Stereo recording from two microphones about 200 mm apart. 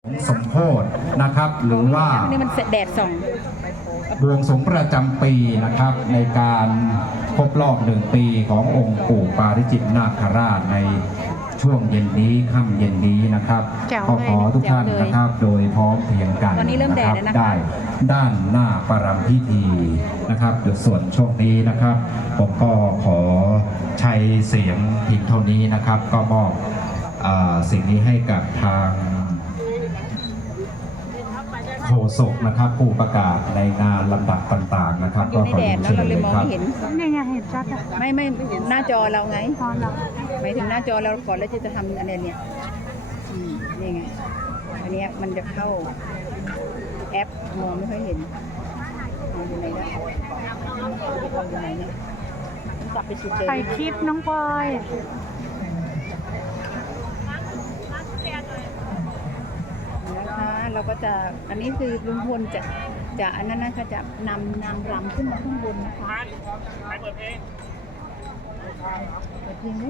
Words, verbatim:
สมโภชนะครับหรือว่านี่มันแดดส่องบวงสรวงประจำปีนะครับในการครบรอบหนึ่งปีขององค์ปู่ปาริจิตนาคราชในช่วงเย็นนี้ค่ำเย็นนี้นะครับขอขอทุกท่านนะครับโดยพร้อมเพรียงกันนะครับได้ด้านหน้าปรำพิธีนะครับโดยส่วนช่วงนี้นะครับผมก็ขอใช้เสียงเพียงเท่านี้นะครับก็มอบสิ่งนี้ให้กับทางโฆษกนะครับผู้ประกาศในงานลำดับต่างๆนะครับก็ขอเชิญเลยครับไม่ไม่หน้าจอเราไงหมายถึงหน้าจอเราก่อนแล้วจะทำอันนี้เนี่ยนี่ไงอันนี้มันจะเข้าแอปมองไม่ค่อยเห็นอยู่ไหนได้อยู่ไหนเนี่ยกลับไปสุดใจถ่ายคลิปน้องพลอยเราก็จะอันนี้คือลุงพลจะจะอันนั้นนะคะจะนำนางรำขึ้นมาข้างบนนะคะ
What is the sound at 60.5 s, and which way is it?
Speech, 45° left (ahead or behind).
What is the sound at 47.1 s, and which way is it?
Speech, 40° left (ahead or behind).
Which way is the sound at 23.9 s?
15° left (ahead or behind).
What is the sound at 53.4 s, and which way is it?
Speech, 10° left (ahead or behind).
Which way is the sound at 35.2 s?
45° left (ahead or behind).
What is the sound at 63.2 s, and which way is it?
Speech, 40° left (ahead or behind).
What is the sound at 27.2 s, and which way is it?
Speech, 15° left (ahead or behind).